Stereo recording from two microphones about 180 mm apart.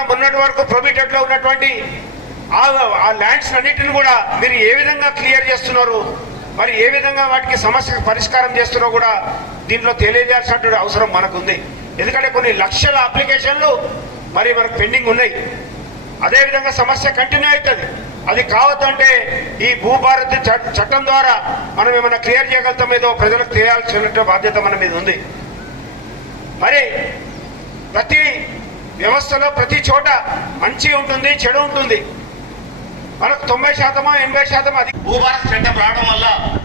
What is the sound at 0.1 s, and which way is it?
A man's voice, 60° right (ahead or behind).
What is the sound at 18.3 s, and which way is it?
A man's voice, 55° right (ahead or behind).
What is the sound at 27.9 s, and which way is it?
A man's voice, 60° right (ahead or behind).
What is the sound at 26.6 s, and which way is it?
A man's voice, 60° right (ahead or behind).